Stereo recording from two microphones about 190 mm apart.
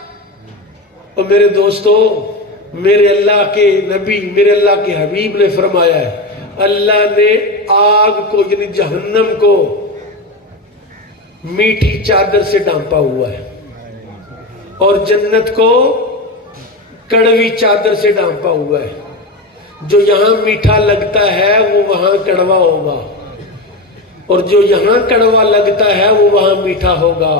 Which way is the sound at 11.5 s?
55° left (ahead or behind).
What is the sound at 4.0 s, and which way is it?
A man's voice, 55° left (ahead or behind).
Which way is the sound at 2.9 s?
30° right (ahead or behind).